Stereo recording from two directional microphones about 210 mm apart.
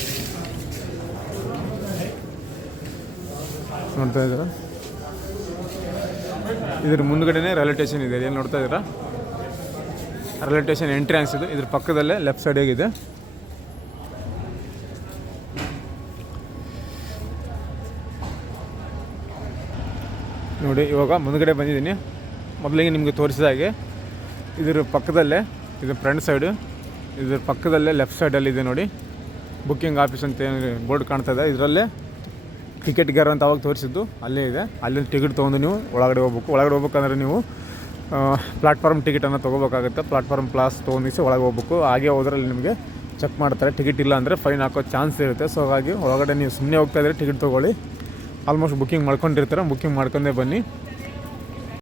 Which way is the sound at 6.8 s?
10° left (ahead or behind).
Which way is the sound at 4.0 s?
15° left (ahead or behind).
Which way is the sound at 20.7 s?
10° right (ahead or behind).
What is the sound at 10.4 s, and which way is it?
A man's voice, centre (ahead or behind).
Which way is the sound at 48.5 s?
10° right (ahead or behind).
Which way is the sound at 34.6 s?
10° left (ahead or behind).